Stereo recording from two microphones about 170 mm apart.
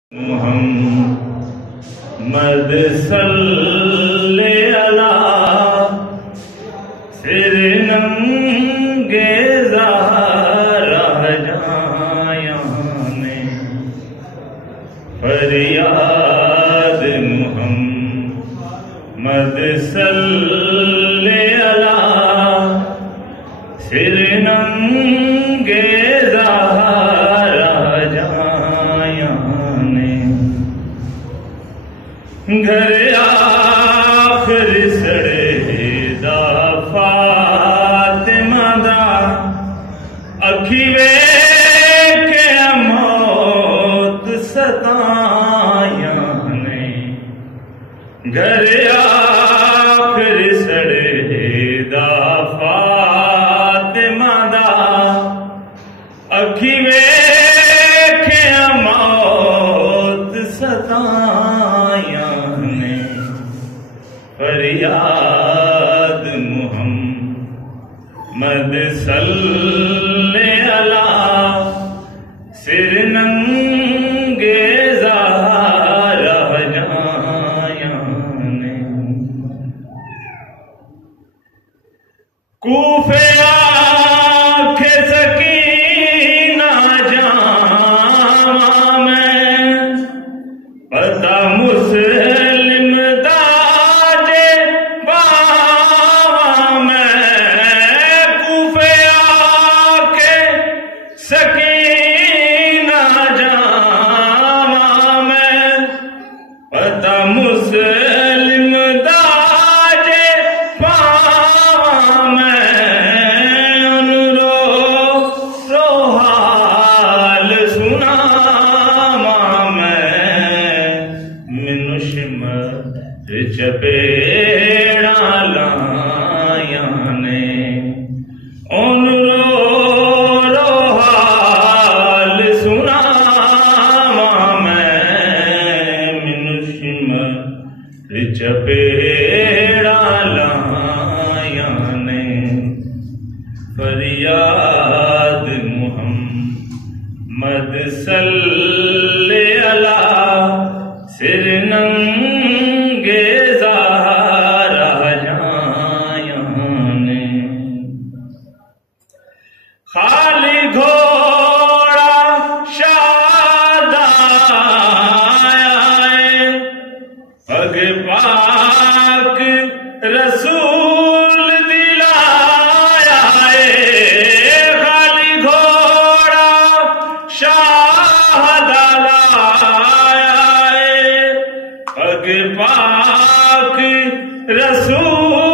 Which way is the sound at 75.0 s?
55° right (ahead or behind).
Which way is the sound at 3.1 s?
60° right (ahead or behind).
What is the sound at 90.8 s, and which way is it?
Chant, 55° right (ahead or behind).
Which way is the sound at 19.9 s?
55° right (ahead or behind).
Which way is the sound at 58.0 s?
50° right (ahead or behind).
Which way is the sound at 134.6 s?
55° right (ahead or behind).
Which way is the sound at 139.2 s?
55° right (ahead or behind).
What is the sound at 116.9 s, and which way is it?
Chant, 55° right (ahead or behind).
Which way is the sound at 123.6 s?
55° right (ahead or behind).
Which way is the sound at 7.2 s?
55° right (ahead or behind).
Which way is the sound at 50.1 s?
55° right (ahead or behind).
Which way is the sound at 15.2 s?
55° right (ahead or behind).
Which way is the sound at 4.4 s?
50° right (ahead or behind).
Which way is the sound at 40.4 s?
55° right (ahead or behind).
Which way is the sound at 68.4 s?
55° right (ahead or behind).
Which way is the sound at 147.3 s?
55° right (ahead or behind).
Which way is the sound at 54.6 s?
50° right (ahead or behind).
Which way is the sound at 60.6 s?
55° right (ahead or behind).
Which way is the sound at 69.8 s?
50° right (ahead or behind).